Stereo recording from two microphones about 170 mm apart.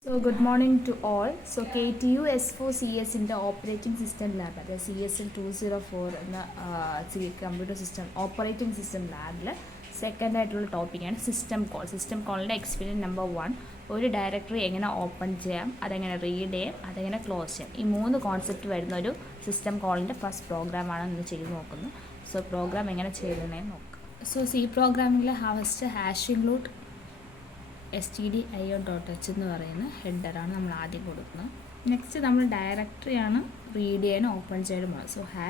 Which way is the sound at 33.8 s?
60° left (ahead or behind).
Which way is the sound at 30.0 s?
65° left (ahead or behind).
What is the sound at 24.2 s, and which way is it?
A woman's voice, 60° left (ahead or behind).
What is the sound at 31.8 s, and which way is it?
A woman's voice, 90° left.